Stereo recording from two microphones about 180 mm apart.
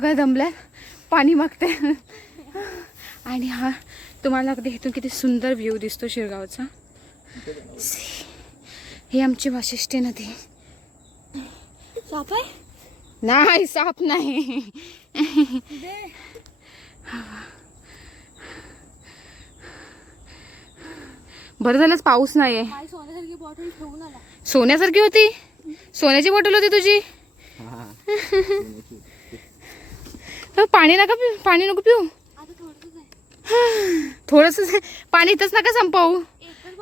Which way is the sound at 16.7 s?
Centre (ahead or behind).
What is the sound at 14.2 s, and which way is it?
Speech, 5° left (ahead or behind).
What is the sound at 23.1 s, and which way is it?
Snake, 20° right (ahead or behind).